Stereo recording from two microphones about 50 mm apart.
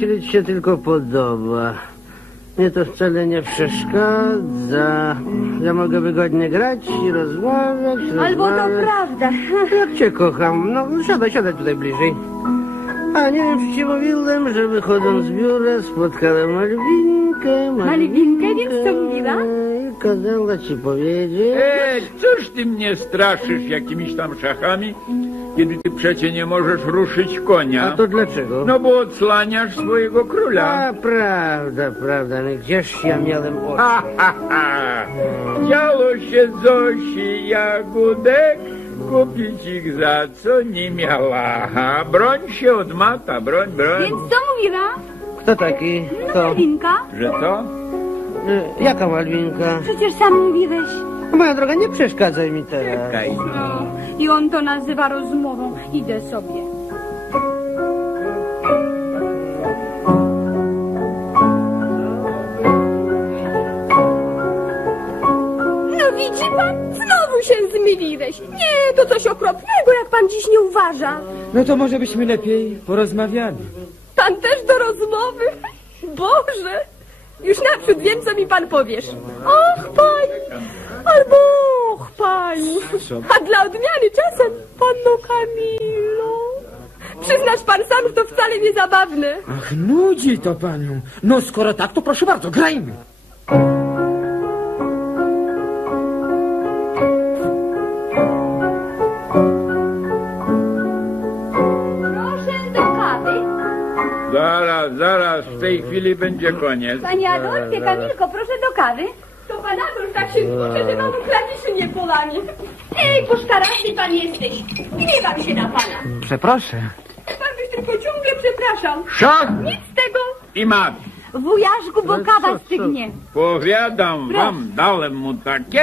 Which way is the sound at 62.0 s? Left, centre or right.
Left.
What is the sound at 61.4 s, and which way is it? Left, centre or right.
Music, left.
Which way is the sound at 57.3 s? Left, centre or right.
Left.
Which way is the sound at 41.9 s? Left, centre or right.
Left.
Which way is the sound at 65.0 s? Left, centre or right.
Left.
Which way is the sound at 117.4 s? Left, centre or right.
Left.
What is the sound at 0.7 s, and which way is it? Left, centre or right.
Speech, left.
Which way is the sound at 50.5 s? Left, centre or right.
Left.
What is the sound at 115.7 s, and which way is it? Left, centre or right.
Speech, left.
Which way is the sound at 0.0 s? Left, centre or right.
Left.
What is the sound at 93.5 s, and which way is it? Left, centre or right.
Music, left.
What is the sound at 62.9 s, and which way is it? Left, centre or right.
Music, left.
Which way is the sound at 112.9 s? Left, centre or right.
Left.